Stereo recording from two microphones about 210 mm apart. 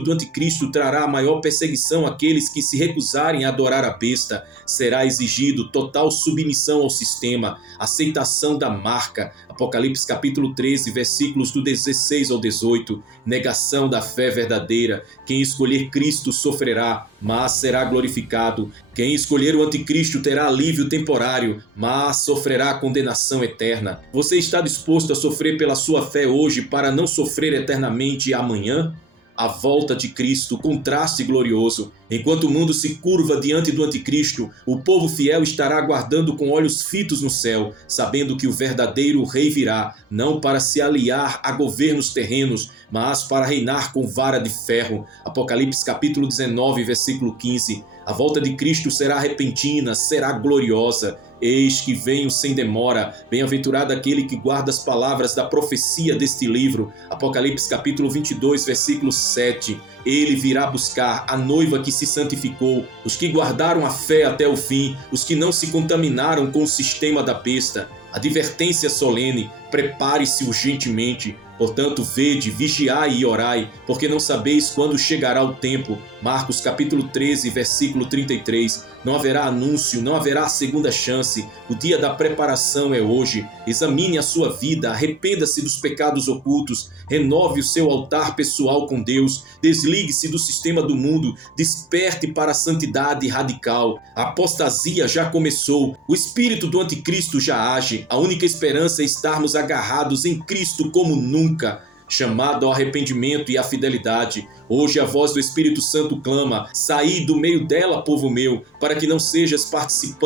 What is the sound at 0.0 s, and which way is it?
Speech, 45° right (ahead or behind).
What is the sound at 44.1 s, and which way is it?
Speech, 50° right (ahead or behind).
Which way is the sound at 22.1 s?
50° right (ahead or behind).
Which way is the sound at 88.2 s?
45° right (ahead or behind).